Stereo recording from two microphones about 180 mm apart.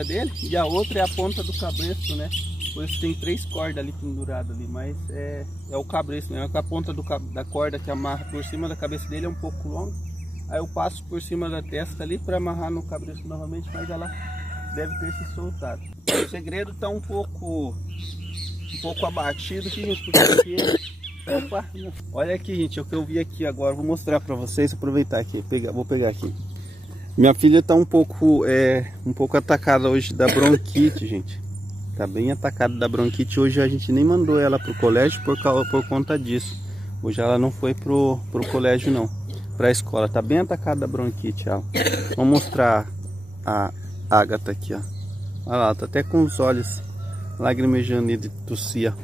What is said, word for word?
dele, e a outra é a ponta do cabresto, né? Por isso tem três cordas ali penduradas ali, mas é, é o cabresto, né? A ponta do, da corda que amarra por cima da cabeça dele é um pouco longa. Aí eu passo por cima da testa ali para amarrar no cabresto novamente, mas ela deve ter se soltado. O segredo está um pouco, um pouco abatido aqui, gente, porque aqui é... Opa, olha aqui, gente, é o que eu vi aqui agora. Vou mostrar para vocês, aproveitar aqui, pegar, vou pegar aqui. Minha filha está um pouco, é, um pouco atacada hoje da bronquite, gente. Tá bem atacada da bronquite. Hoje a gente nem mandou ela pro colégio por, por conta disso. Hoje ela não foi pro, pro colégio não, pra escola. Tá bem atacada da bronquite, ó. Vou mostrar a Ágata aqui, ó. Olha lá, tá até com os olhos lagrimejando de tossir.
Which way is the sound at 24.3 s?
15° right (ahead or behind).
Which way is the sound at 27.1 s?
40° right (ahead or behind).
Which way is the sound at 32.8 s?
5° right (ahead or behind).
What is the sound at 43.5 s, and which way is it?
Speech, 15° right (ahead or behind).